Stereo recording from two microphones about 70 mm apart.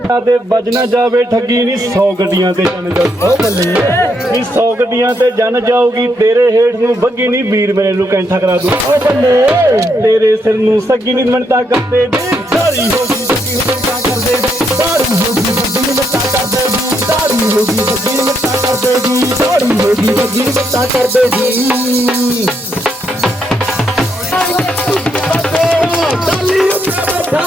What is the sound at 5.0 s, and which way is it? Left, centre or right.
Speech, right.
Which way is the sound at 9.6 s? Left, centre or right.
Right.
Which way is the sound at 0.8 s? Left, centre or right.
Right.